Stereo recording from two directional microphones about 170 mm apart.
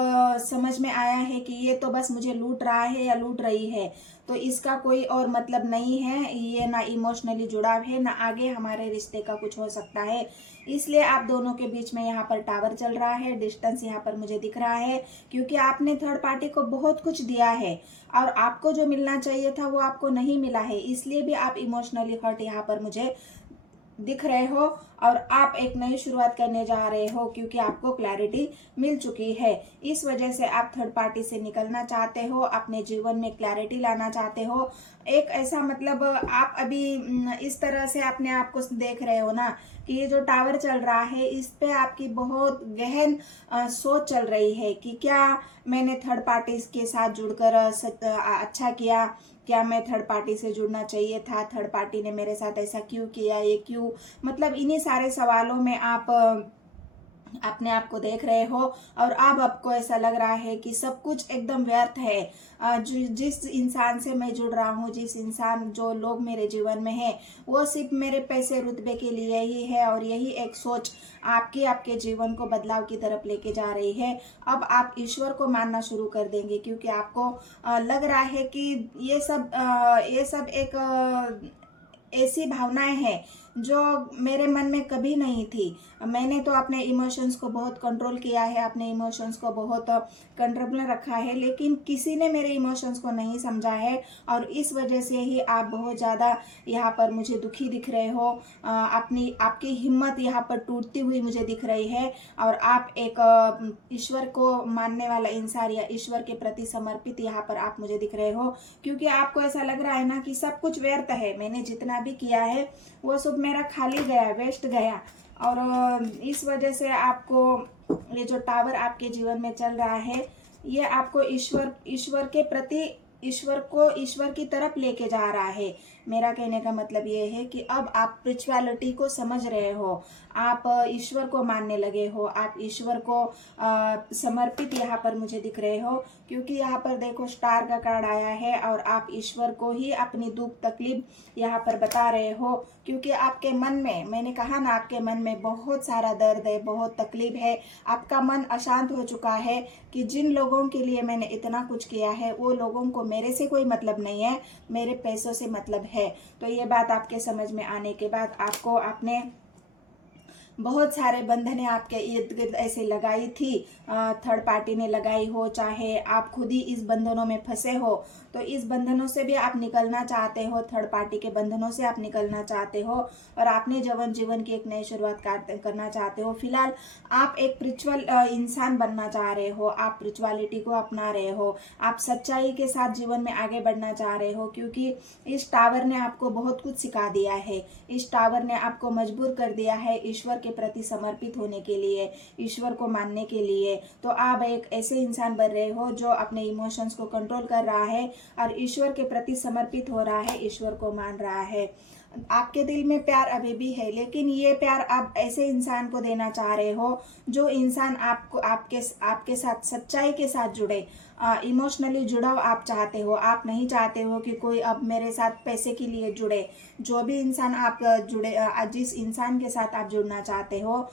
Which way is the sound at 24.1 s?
45° left (ahead or behind).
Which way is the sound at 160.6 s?
40° left (ahead or behind).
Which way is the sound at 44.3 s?
40° left (ahead or behind).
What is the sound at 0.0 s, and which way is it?
A woman's voice, 40° left (ahead or behind).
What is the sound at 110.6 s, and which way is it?
A woman's voice, 35° left (ahead or behind).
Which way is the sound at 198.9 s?
40° left (ahead or behind).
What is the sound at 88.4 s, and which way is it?
Speech, 40° left (ahead or behind).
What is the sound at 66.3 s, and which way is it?
A woman's voice, 35° left (ahead or behind).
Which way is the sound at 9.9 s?
40° left (ahead or behind).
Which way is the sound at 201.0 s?
45° left (ahead or behind).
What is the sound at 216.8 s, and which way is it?
Speech, 45° left (ahead or behind).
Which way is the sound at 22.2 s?
40° left (ahead or behind).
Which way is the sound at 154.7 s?
35° left (ahead or behind).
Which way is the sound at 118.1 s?
40° left (ahead or behind).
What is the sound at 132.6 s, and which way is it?
Speech, 40° left (ahead or behind).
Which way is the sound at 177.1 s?
40° left (ahead or behind).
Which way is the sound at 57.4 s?
35° left (ahead or behind).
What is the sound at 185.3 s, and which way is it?
Speech, 40° left (ahead or behind).